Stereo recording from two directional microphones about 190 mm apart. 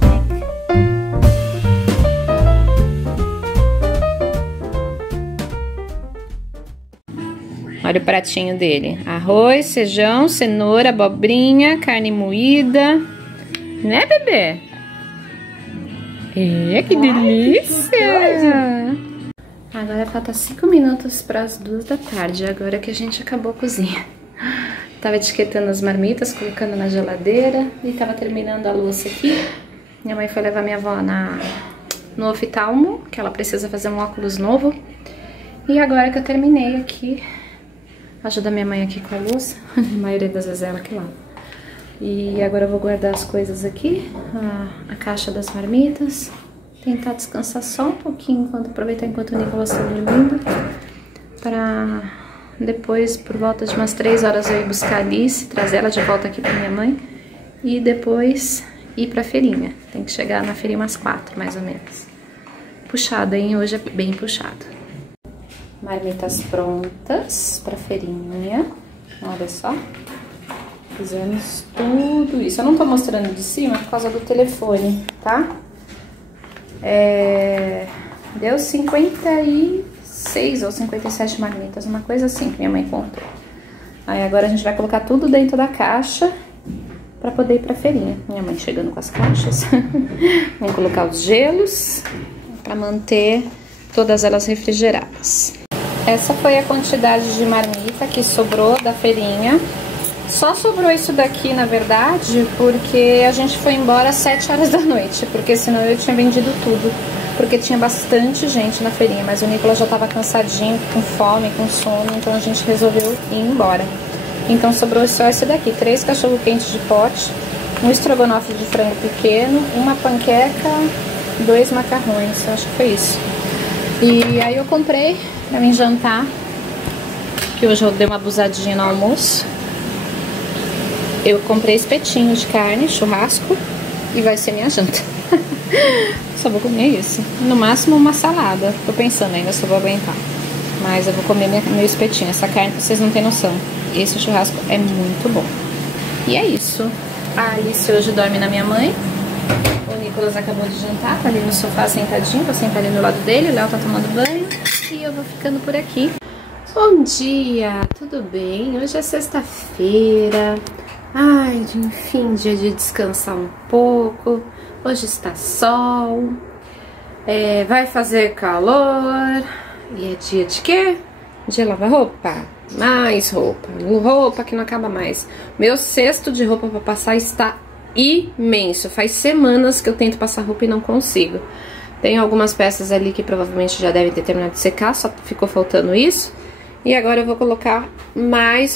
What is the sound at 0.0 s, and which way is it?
Music, centre (ahead or behind).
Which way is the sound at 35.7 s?
Centre (ahead or behind).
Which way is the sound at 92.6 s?
10° left (ahead or behind).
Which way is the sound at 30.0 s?
10° right (ahead or behind).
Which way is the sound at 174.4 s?
5° left (ahead or behind).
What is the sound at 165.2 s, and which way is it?
A woman's voice, 5° right (ahead or behind).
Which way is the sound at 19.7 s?
Centre (ahead or behind).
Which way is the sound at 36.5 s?
10° right (ahead or behind).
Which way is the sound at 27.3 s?
15° right (ahead or behind).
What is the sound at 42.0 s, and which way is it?
Speech, 5° left (ahead or behind).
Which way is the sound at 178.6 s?
10° left (ahead or behind).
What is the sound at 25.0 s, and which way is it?
A woman's voice, 10° right (ahead or behind).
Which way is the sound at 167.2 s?
10° right (ahead or behind).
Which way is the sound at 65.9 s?
10° left (ahead or behind).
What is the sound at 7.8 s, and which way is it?
A woman's voice, centre (ahead or behind).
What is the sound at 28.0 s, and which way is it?
A woman's voice, 25° right (ahead or behind).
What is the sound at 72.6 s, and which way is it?
A woman's voice, 25° left (ahead or behind).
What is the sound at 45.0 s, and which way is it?
Speech, centre (ahead or behind).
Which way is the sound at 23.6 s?
Centre (ahead or behind).